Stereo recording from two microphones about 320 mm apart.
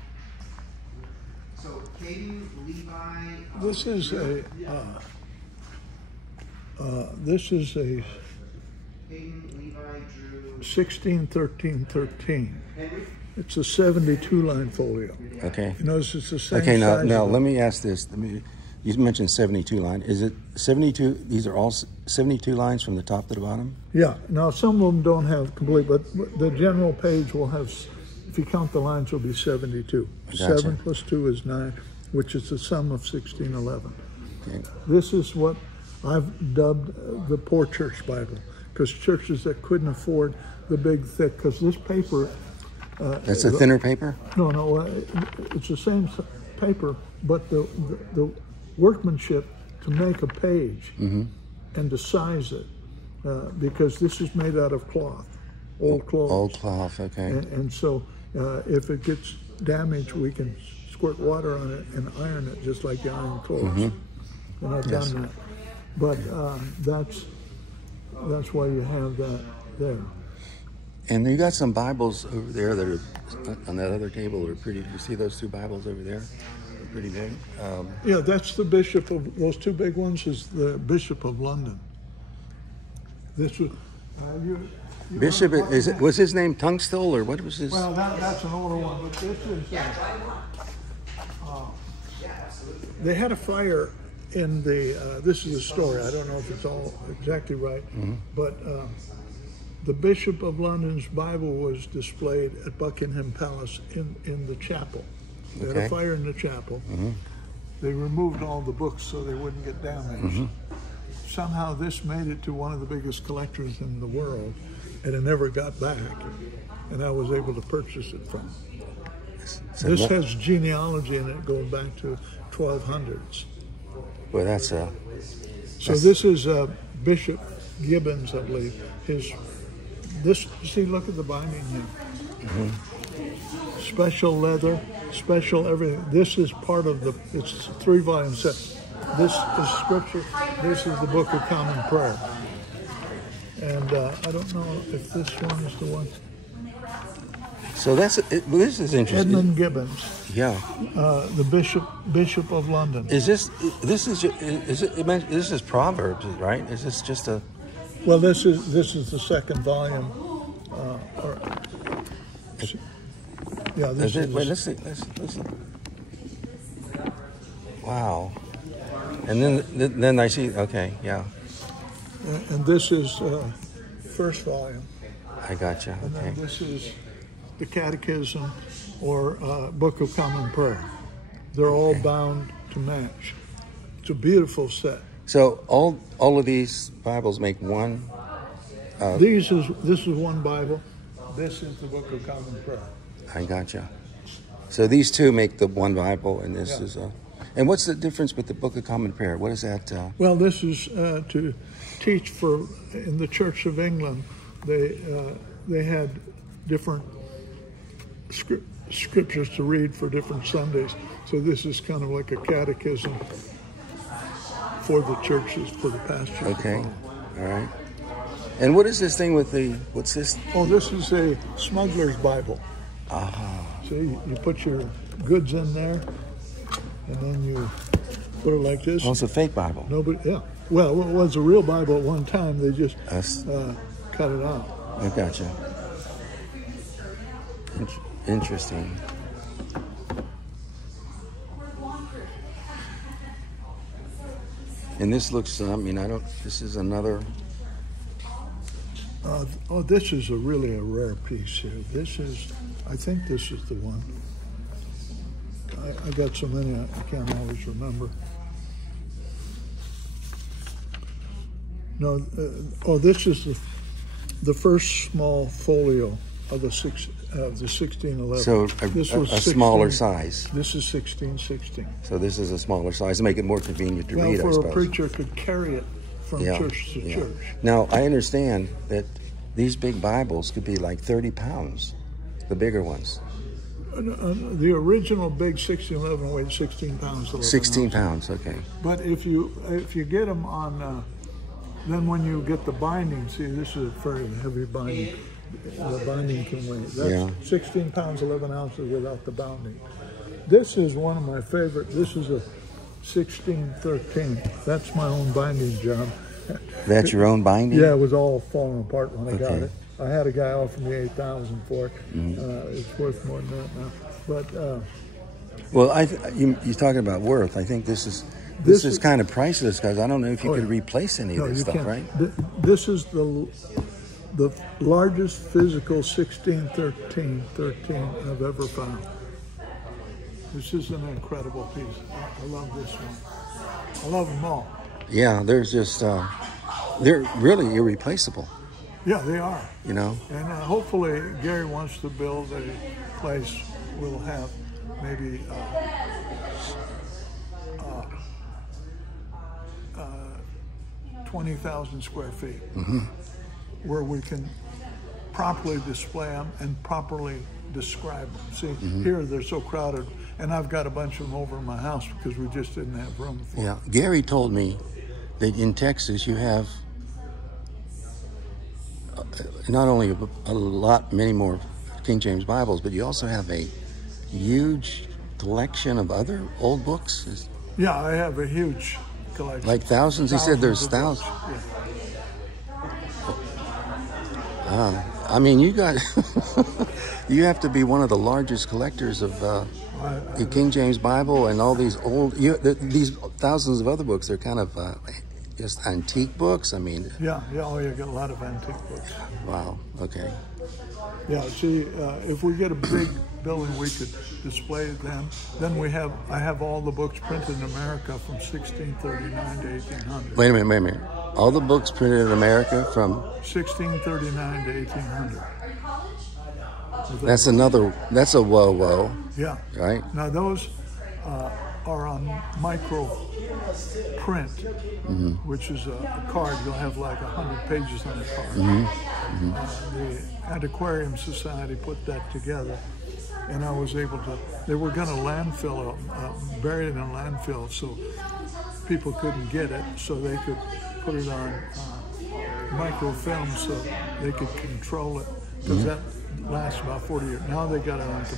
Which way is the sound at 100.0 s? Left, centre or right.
Right.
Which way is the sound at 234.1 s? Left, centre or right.
Centre.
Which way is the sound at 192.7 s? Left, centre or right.
Right.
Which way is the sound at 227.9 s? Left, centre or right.
Right.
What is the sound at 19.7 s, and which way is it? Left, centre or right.
Speech, centre.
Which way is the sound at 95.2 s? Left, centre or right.
Right.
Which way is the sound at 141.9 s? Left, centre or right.
Right.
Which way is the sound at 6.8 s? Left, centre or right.
Left.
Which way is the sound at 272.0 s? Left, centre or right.
Centre.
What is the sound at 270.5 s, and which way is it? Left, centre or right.
Speech, right.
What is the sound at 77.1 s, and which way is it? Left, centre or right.
Speech, centre.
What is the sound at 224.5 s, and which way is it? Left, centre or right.
A man's voice, right.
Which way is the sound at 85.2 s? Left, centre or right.
Centre.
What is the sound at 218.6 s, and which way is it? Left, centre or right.
Speech, centre.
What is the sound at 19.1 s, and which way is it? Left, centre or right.
Speech, right.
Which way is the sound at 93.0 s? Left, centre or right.
Right.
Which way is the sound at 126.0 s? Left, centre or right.
Centre.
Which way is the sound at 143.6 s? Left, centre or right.
Right.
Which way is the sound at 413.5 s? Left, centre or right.
Centre.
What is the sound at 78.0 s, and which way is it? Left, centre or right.
A man's voice, left.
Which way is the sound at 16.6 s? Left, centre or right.
Centre.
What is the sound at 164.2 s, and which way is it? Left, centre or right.
Speech, centre.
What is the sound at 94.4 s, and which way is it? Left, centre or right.
A man's voice, right.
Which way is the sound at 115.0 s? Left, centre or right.
Right.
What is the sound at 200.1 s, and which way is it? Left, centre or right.
A man's voice, right.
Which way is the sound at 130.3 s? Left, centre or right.
Right.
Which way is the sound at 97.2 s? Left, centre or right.
Right.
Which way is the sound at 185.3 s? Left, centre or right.
Centre.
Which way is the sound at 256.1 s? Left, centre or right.
Right.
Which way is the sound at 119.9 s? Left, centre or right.
Right.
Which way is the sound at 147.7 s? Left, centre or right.
Centre.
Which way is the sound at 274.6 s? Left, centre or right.
Right.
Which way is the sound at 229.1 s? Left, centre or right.
Centre.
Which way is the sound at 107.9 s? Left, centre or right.
Centre.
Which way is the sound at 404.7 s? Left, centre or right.
Centre.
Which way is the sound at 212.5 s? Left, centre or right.
Right.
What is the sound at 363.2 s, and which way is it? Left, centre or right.
Speech, centre.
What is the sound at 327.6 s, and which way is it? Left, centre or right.
Speech, centre.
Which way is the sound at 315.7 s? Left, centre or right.
Centre.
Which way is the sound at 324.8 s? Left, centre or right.
Centre.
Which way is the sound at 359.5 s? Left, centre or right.
Centre.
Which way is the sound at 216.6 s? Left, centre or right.
Centre.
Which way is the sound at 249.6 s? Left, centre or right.
Right.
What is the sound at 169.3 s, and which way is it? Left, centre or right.
A man's voice, centre.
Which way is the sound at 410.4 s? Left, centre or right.
Centre.